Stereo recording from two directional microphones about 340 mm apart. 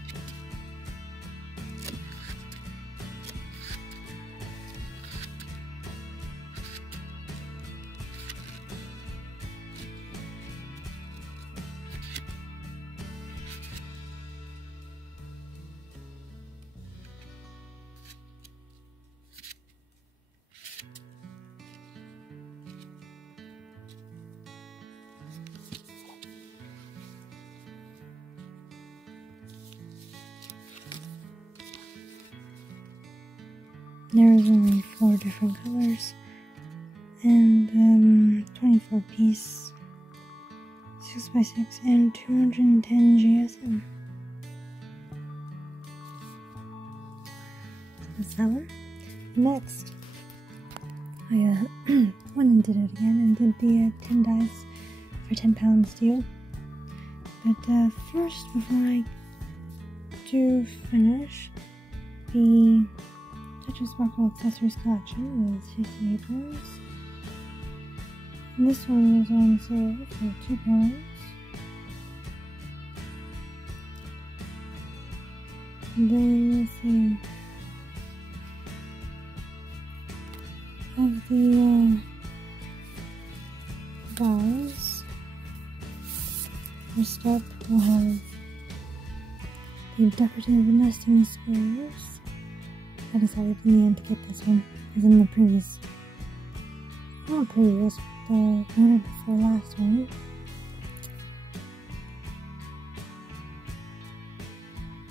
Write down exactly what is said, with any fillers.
There's only four different colors and um, twenty-four piece, six by six and two hundred ten G S M. That's that one. Next, I uh, went and did it again and did the uh, ten dies for ten pounds deal. But uh, first, before I do finish, the Touch of Sparkle Accessories Collection was fifty-eight pounds. And this one was on sale for two pounds. And then, let's see. Of the uh, dies, first up we'll have the decorative nesting squares. I decided in the end to get this one, as in the previous, not previous, the one before last one.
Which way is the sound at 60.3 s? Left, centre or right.
Centre.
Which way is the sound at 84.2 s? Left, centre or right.
Centre.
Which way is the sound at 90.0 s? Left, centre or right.
Centre.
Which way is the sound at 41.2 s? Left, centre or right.
Centre.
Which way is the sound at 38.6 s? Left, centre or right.
Centre.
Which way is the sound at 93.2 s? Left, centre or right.
Centre.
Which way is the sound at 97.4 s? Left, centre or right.
Centre.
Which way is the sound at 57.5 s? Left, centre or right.
Centre.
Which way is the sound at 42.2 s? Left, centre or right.
Centre.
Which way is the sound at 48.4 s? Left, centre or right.
Centre.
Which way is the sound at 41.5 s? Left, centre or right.
Centre.